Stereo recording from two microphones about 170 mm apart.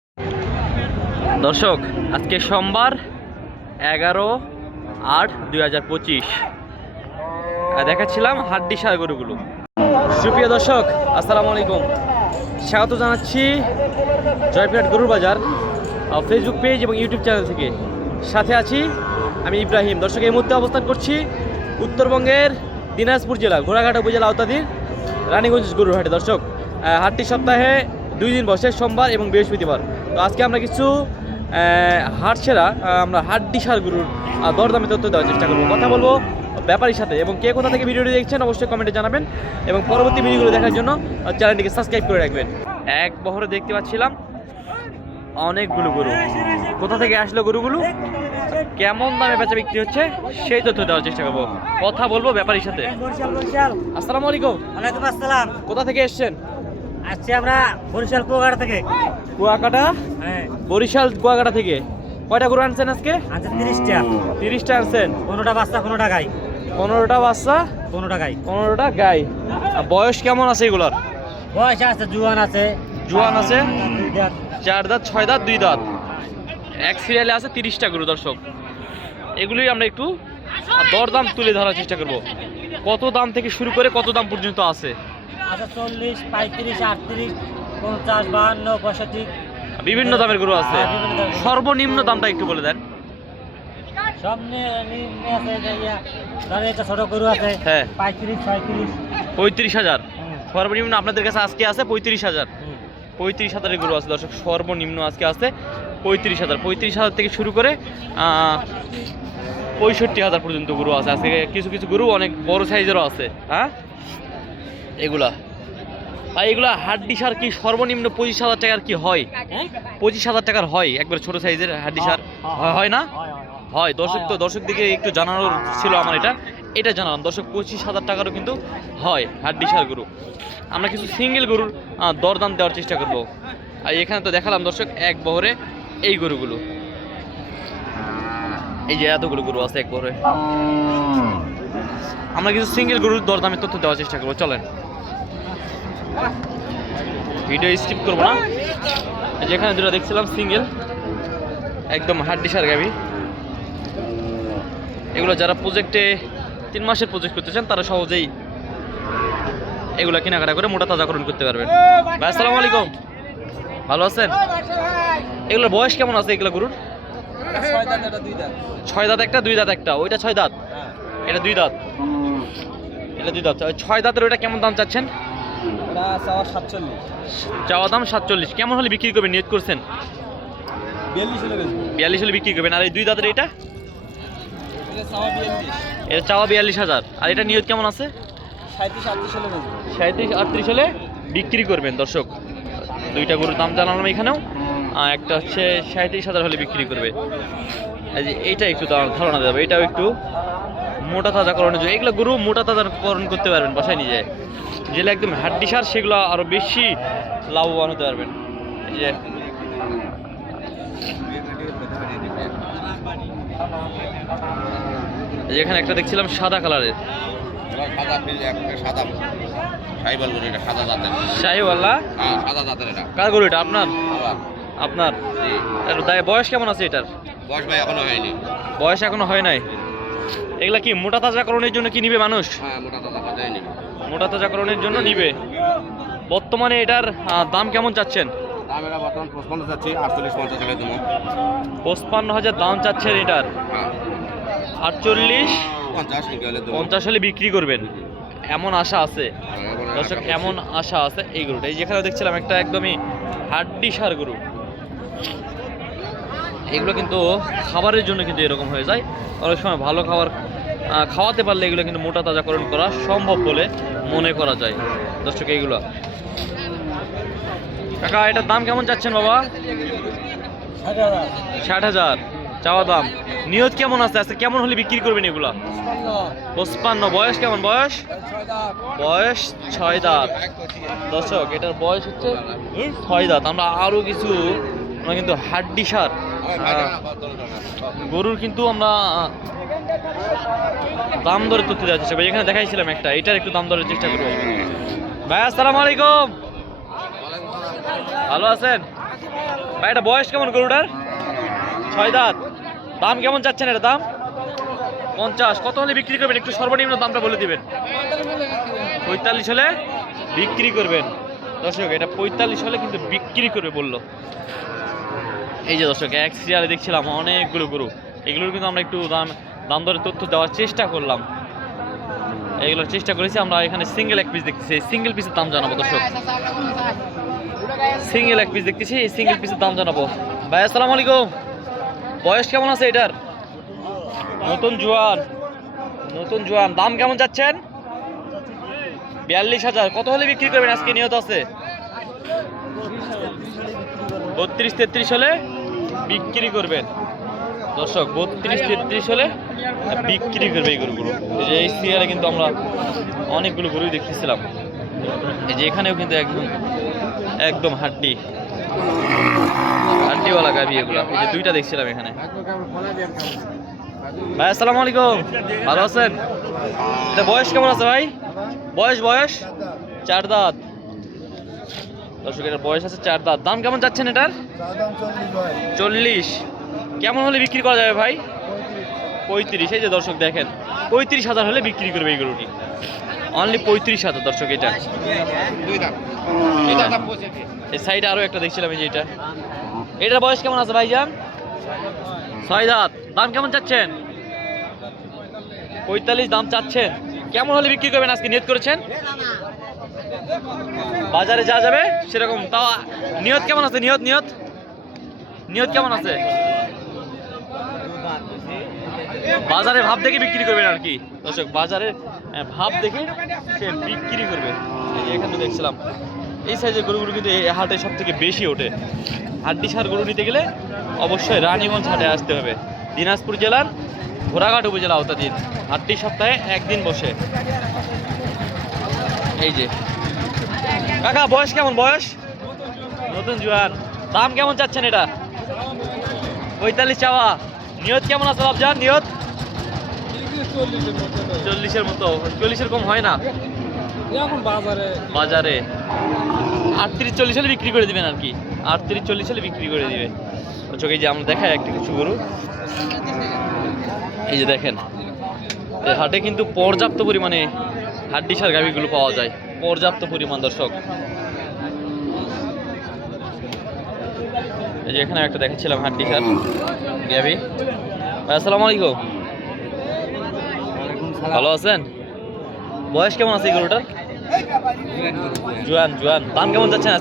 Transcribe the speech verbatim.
দর্শক, আজকে সোমবার এগারো আট দুই হাজার পঁচিশ দেখাচ্ছিলাম হাড্ডি সার গরুগুলো। সুপ্রিয় দর্শক, আসসালামু আলাইকুম, স্বাগত জানাচ্ছি জয়পুরহাট গরুর বাজার ফেসবুক পেজ এবং ইউটিউব চ্যানেল থেকে। সাথে আছি আমি ইব্রাহিম। দর্শক, এই মুহূর্তে অবস্থান করছি উত্তরবঙ্গের দিনাজপুর জেলা ঘোড়াঘাট উপজেলা আওতাধীন রানীগঞ্জ গরুর হাটে। দর্শক, হাটটি সপ্তাহে দুই দিন বসে, সোমবার এবং বৃহস্পতিবার। তো আজকে আমরা কিছু হাট সেরা আমরা হাড্ডি সার গরুর দরদামে তথ্য দেওয়ার চেষ্টা করবো, কথা বলবো ব্যাপারীর সাথে। এবং কে কোথা থেকে ভিডিওটি দেখছেন অবশ্যই কমেন্টে জানাবেন এবং পরবর্তী ভিডিওগুলো দেখার জন্য চ্যানেলটিকে সাবস্ক্রাইব করে রাখবেন। এক বহরে দেখতে পাচ্ছিলাম অনেকগুলো গরু, কোথা থেকে আসলো গরুগুলো, কেমন দামে বেচা বিক্রি হচ্ছে সেই তথ্য দেওয়ার চেষ্টা করবো, কথা বলবো ব্যাপারীর সাথে। আসসালামু আলাইকুম। ওয়ালাইকুম আসসালাম। কোথা থেকে এসছেন? আসছি আমরা বরিশাল কুয়াকাটা থেকে। কুয়াকাটা? হ্যাঁ, বরিশাল কুয়াকাটা থেকে। কয়টা গরু আনছেন আজকে? আনছেন তিরিশটা। তিরিশটা আনছেন? পনেরোটা বাচ্চা পনেরোটা গাই। পনেরোটা বাচ্চা পনেরোটা গাই। পনেরোটা গাই। বয়স কেমন আছে এগুলোর? বয়স আছে, জুয়ান আছে। জুয়ান আছে, চার দাঁত, ছয় দাঁত, দুই দাঁত। এক সিরিয়ালে আছে তিরিশটা গরু। দর্শক, এগুলোই আমরা একটু দরদাম তুলে ধরার চেষ্টা করব, কত দাম থেকে শুরু করে কত দাম পর্যন্ত আছে। আচ্ছা, চল্লিশ, পঁয়ত্রিশ, আটত্রিশ, পঞ্চাশ, বাহান্ন, পঁয়ষট্টি, বিভিন্ন দামের গরু আছে। সর্বনিম্ন দামটা একটু বলে দেন। ছোট গরু আছে হ্যাঁ পঁয়ত্রিশ, ছয়ত্রিশ, পঁয়ত্রিশ হাজার সর্বনিম্ন আপনাদের কাছে আজকে আছে। পঁয়ত্রিশ হাজার পঁয়ত্রিশ হাজারের গরু আছে। দর্শক, সর্বনিম্ন আজকে আছে পঁয়ত্রিশ হাজার পঁয়ত্রিশ হাজার থেকে শুরু করে পঁয়ষট্টি হাজার পর্যন্ত গরু আছে আজকে। কিছু কিছু গরু অনেক বড় সাইজেরও আছে। হ্যাঁ, এগুলা আর এগুলা হাড্ডি সার কি সর্বনিম্ন পঁচিশ হাজার টাকার কি হয়? পঁচিশ হাজার টাকার হয় একবার ছোট সাইজের হাড্ডি সার হয় না? হয়। দর্শক, তো দর্শক দিকে একটু জানানোর ছিল আমার, এটা এটা জানালাম। দর্শক, পঁচিশ হাজার টাকারও কিন্তু হয় হাড্ডি সার গরু। আমরা কিছু সিঙ্গেল গরুর দরদাম দেওয়ার চেষ্টা করব। আর এখানে তো দেখালাম দর্শক এক বহরে এই গরুগুলো, এই যে এতগুলো গরু আছে এক বহরে। আমরা কিছু সিঙ্গেল গরুর দরদামের তথ্য দেওয়ার চেষ্টা করবো। চলেন, ভিডিও স্কিপ করবো না। যেখানে দুটো দেখছিলাম সিঙ্গেল একদম হাড্ডি সার গাভি, এগুলো যারা প্রজেক্টে তিন মাসের প্রজেক্ট করতে চান তারা সহজেই এগুলো কেনাকাটা করে মোটা তাজাকরণ করতে পারবেন। ভাই আসসালামু আলাইকুম, ভালো আছেন? এগুলোর বয়স কেমন আছে এগুলো গরুর? ছয় দাঁত একটা, দুই দাঁত একটা। ওইটা ছয় দাঁত, এটা দুই দাঁত। এটা দুই দাঁত। ছয় দাঁতের ওইটা কেমন দাম চাচ্ছেন? চাওয়া দাম সাতচল্লিশ। কেমন হলে বিক্রি করবেন নিয়ত করছেন? বিয়াল্লিশ হলে বিক্রি করবেন। আর এই দুই দাঁতের এটা এটা চাওয়া বিয়াল্লিশ হাজার। আর এটা নিয়ত কেমন আছে? সাঁত্রিশ আটত্রিশ হলে বিক্রি করবেন। দর্শক, দুইটা গরুর দাম জানালাম এখানেও। একটা হচ্ছে সাঁত্রিশ হাজার হলে বিক্রি করবে। এইটা একটু ধারণা দেবে, এটাও একটু মোটা তাজাকরণের জন্য। এগুলো গরু মোটা তাজাকরণ করতে পারবেন বাসায় নিজে, যেগুলো একদম হাড্ডি সার সেগুলো আরো বেশি লাভবান হতে পারবেন। এই যে যেখানে একটা দেখছিলাম সাদা কালারের, কার গরু এটা? আপনার? আপনার বয়স কেমন আছে এটার? বয়স ভাই এখনো হয়নি। বয়স এখনো হয় নাই। এগুলা কি মোটা তাজাকরণের জন্য কি নিবে মানুষ? মোটা তাজাকরণের জন্য নিবে। বর্তমানে এটার দাম কেমন চাচ্ছেন? পঁচপান্ন হাজার দাম চাচ্ছেন এটার। আটচল্লিশ পঞ্চাশ হলে বিক্রি করবেন। এমন আশা আছে দর্শক, এমন আশা আছে এই গরুটা। এই যেখানে দেখছিলাম একটা একদমই হাড্ডি সার গরু, এগুলো কিন্তু খাবারের জন্য কিন্তু এরকম হয়ে যায়। অনেক সময় ভালো খাবার খাওয়াতে পারলে এগুলো কিন্তু মোটা তাজাকরণ করা সম্ভব বলে মনে করা যায় দর্শক। এইগুলো কাকা এটার দাম কেমন চাচ্ছেন বাবা? ষাট হাজার চাওয়া দাম। নিয়ত কেমন আছে? আজকে কেমন হলে বিক্রি করবেন এগুলা? পঁচপান্ন। বয়স কেমন? বয়স বয়স ছয় দাঁত দর্শক, এটার বয়স হচ্ছে ছয় দাঁত। আমরা আরো কিছু আমরা কিন্তু হাড্ডি সার গরুর কিন্তু আমরা দাম দরে তথ্য দেওয়ার চেষ্টা করি। এখানে দেখাইছিলাম একটা, এটার একটু দাম দরের চেষ্টা করবো। ভাই আসসালামু আলাইকুম, ভালো আছেন ভাই? এটা বয়স কেমন গরুটার? ছয় দাঁত। দাম কেমন চাচ্ছেন এটা? দাম পঞ্চাশ। কত হলে বিক্রি করবেন? একটু সর্বনিম্ন দামটা বলে দিবেন। পঁয়তাল্লিশ হলে বিক্রি করবেন দর্শক। এটা পঁয়তাল্লিশ হলে কিন্তু বিক্রি করবে বললো। এই যে দর্শক এক সিরিয়ালে দেখছিলাম অনেকগুলো গরু, এগুলোর কিন্তু আমরা একটু দাম দাম দরের তথ্য দেওয়ার চেষ্টা করলাম। এগুলোর চেষ্টা করেছি আমরা। এখানে সিঙ্গেল এক পিস দেখতেছি, সিঙ্গেল পিসের দাম জানাবো দর্শক। সিঙ্গেল এক পিস দেখতেছি, এই সিঙ্গেল পিসের দাম জানাবো। ভাই আসসালামু আলাইকুম, বয়স কেমন আছে এটার? নতুন জোয়ান, নতুন জোয়ান। দাম কেমন যাচ্ছেন? বিয়াল্লিশ হাজার। কত হলে বিক্রি করবেন আজকে নিয়ত আছে? বত্রিশ তেত্রিশ হলে বিক্রি করবেন দর্শক। বত্রিশ তেত্রিশ হলে বিক্রি করবে এই গরুগুলো। এই সিরিয়ালে কিন্তু আমরা অনেকগুলো গরুই দেখতেছিলাম। এই যে এখানেও কিন্তু একদম একদম হাড্ডি হাড্ডিওয়ালা গাভি এগুলো। এই যে দুইটা দেখছিলাম এখানে। ভাই আসসালামু আলাইকুম, ভালো আছেন? বয়স কেমন আছে ভাই? বয়স বয়স চার দাঁত দর্শক, এটার বয়স আছে চার দাঁত। দাম কেমন যাচ্ছেন এটার? চল্লিশ। কেমন হলে বিক্রি করা যাবে ভাই? পঁয়ত্রিশ। এই যে দর্শক দেখেন, পঁয়ত্রিশ হাজার হলে বিক্রি করবে এই গরুটি। অনলি পঁয়ত্রিশ হাজার দর্শক। এটা এই সাইডে আরো একটা দেখছিলাম, এই যে এটা। এটার বয়স কেমন আছে ভাইজান? ছয় দাঁত। দাম কেমন চাচ্ছেন? পঁয়তাল্লিশ দাম চাচ্ছেন। কেমন হলে বিক্রি করবেন আজকে নিয়ত করেছেন? বাজারে যা যাবে সেরকম। তাও নিয়ত কেমন আছে? নিয়ত নিয়ত নিয়ত কেমন আছে? বাজারে ভাব দেখে বিক্রি করবেন আর কি দর্শক। বাজারে ভাব দেখে সে বিক্রি করবে। এখানে দেখছিলাম এই সাইজের গরুগুলো কিন্তু এই হাটে সব থেকে বেশি ওঠে। হাড্ডি সার গরু নিতে গেলে অবশ্যই রানীগঞ্জ হাটে আসতে হবে। দিনাজপুর জেলার ঘোড়াঘাট উপজেলা আওতাধীন হাটটি সপ্তাহে একদিন বসে। এই যে কাকা বয়স কেমন? বয়স নতুন জোয়ান। দাম কেমন চাচ্ছেন এটা? পঁয়তাল্লিশ চাওয়া। নিয়ত কেমন আছে বাবজান? নিয়ত চল্লিশের মতো। চল্লিশের কম হয় না বাজারে। বাজারে আটত্রিশ চল্লিশ হলে বিক্রি করে দিবেন আর কি। আটত্রিশ চল্লিশ হলে বিক্রি করে দিবে চোখে। যে আমরা দেখাই একটা কিছু গরু, এই যে দেখেন হাটে কিন্তু পর্যাপ্ত পরিমাণে হাড্ডি সার গাভীগুলো পাওয়া যায়, পর্যাপ্ত পরিমাণ দর্শক। এই যে এখানে একটা দেখাচ্ছিলাম হাড্ডি সার গাভী। আসসালামু আলাইকুম, ভালো আছেন? বয়স কেমন আছে এই গরুটার? জোয়ান জোয়ান। দাম কেমন যাচ্ছে?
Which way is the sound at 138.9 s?
10° left (ahead or behind).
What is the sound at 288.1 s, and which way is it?
Speech, 5° left (ahead or behind).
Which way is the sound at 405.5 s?
15° left (ahead or behind).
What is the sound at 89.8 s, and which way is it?
A man's voice, 10° left (ahead or behind).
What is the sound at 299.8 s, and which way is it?
A man's voice, 10° left (ahead or behind).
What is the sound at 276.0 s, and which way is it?
Speech, 30° left (ahead or behind).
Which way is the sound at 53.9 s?
5° right (ahead or behind).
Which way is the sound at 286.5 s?
25° right (ahead or behind).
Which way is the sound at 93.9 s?
35° left (ahead or behind).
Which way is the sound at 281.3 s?
5° right (ahead or behind).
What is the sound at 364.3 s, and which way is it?
Speech, 10° left (ahead or behind).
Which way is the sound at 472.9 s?
20° left (ahead or behind).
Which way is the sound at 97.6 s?
15° left (ahead or behind).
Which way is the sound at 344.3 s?
15° left (ahead or behind).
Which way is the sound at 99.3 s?
10° left (ahead or behind).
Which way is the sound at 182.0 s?
5° left (ahead or behind).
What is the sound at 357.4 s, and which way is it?
A man's voice, 10° left (ahead or behind).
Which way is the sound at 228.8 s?
15° left (ahead or behind).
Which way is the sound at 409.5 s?
20° left (ahead or behind).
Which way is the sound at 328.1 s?
10° left (ahead or behind).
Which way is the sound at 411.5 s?
15° left (ahead or behind).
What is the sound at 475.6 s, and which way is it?
A man's voice, 25° left (ahead or behind).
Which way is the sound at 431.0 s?
20° left (ahead or behind).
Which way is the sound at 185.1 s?
30° right (ahead or behind).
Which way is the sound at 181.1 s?
30° left (ahead or behind).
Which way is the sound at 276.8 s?
10° left (ahead or behind).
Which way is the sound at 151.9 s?
15° left (ahead or behind).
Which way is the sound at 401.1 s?
10° left (ahead or behind).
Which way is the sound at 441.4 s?
5° right (ahead or behind).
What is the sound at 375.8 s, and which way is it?
Speech, 5° left (ahead or behind).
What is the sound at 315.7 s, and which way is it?
Speech, 5° left (ahead or behind).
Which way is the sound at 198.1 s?
15° left (ahead or behind).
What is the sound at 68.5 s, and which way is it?
Speech, 5° right (ahead or behind).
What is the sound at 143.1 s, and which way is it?
Speech, 15° left (ahead or behind).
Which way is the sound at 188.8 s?
30° left (ahead or behind).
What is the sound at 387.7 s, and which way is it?
A man's voice, 5° left (ahead or behind).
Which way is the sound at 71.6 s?
40° left (ahead or behind).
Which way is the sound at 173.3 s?
10° left (ahead or behind).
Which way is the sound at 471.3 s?
40° left (ahead or behind).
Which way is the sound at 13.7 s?
55° left (ahead or behind).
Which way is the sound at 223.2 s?
20° left (ahead or behind).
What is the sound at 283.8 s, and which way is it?
Speech, 25° left (ahead or behind).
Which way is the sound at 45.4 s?
10° left (ahead or behind).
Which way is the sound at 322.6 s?
15° left (ahead or behind).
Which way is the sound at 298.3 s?
10° left (ahead or behind).